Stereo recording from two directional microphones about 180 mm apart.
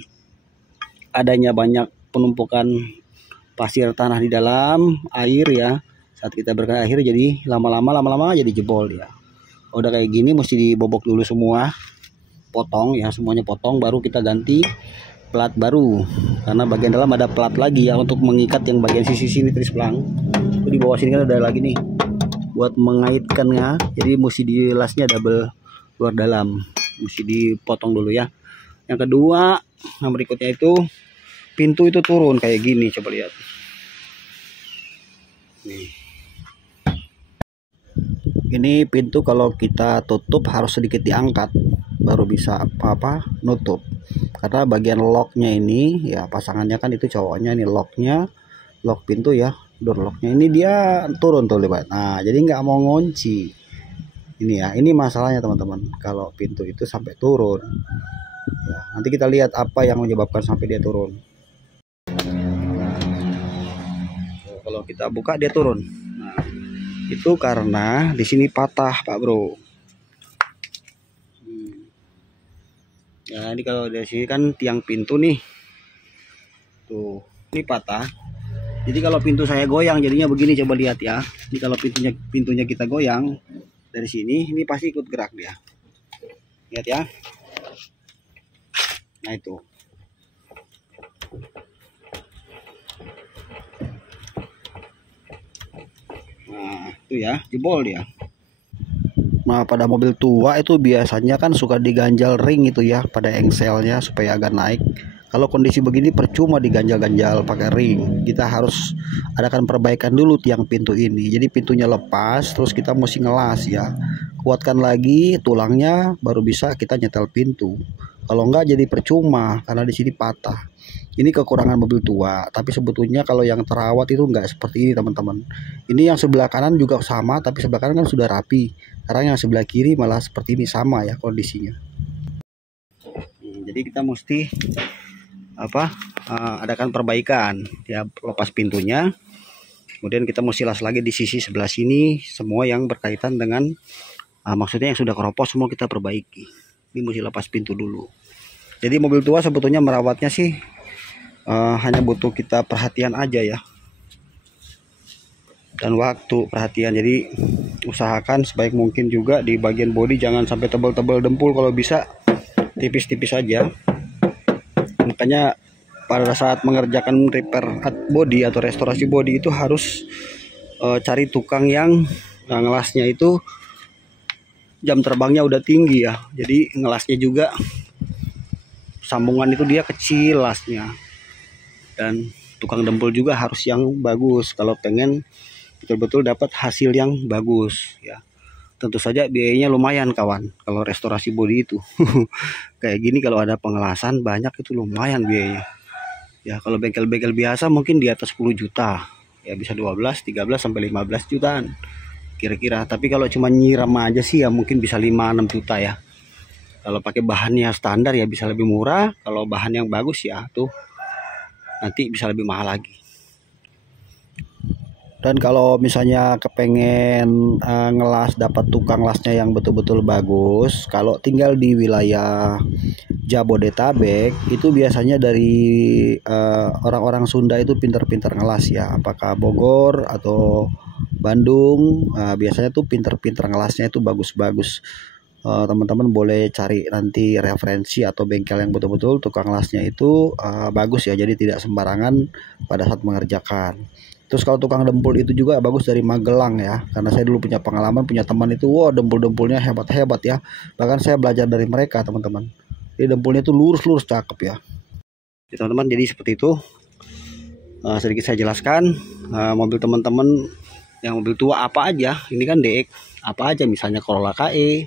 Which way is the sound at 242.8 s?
35° right (ahead or behind).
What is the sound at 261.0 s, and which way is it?
Speech, 5° left (ahead or behind).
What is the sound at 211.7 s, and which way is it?
Speech, 10° left (ahead or behind).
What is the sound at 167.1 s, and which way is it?
Speech, centre (ahead or behind).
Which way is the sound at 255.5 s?
5° left (ahead or behind).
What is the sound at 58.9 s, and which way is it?
Speech, 20° right (ahead or behind).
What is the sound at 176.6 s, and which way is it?
Speech, 5° left (ahead or behind).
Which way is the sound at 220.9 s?
30° right (ahead or behind).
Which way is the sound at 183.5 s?
25° left (ahead or behind).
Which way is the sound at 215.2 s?
40° right (ahead or behind).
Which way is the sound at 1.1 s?
15° right (ahead or behind).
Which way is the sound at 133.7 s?
10° left (ahead or behind).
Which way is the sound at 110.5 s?
40° right (ahead or behind).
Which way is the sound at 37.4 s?
Centre (ahead or behind).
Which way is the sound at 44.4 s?
30° right (ahead or behind).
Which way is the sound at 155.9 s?
Centre (ahead or behind).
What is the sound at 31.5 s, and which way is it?
Speech, 10° left (ahead or behind).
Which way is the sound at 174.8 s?
10° left (ahead or behind).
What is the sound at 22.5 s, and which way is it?
Speech, 20° right (ahead or behind).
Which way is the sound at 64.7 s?
10° left (ahead or behind).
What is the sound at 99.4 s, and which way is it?
Speech, 40° right (ahead or behind).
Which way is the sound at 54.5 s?
20° right (ahead or behind).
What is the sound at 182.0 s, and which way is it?
Speech, centre (ahead or behind).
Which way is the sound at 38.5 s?
40° right (ahead or behind).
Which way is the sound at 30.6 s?
Centre (ahead or behind).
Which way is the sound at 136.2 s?
10° left (ahead or behind).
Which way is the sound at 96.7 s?
10° left (ahead or behind).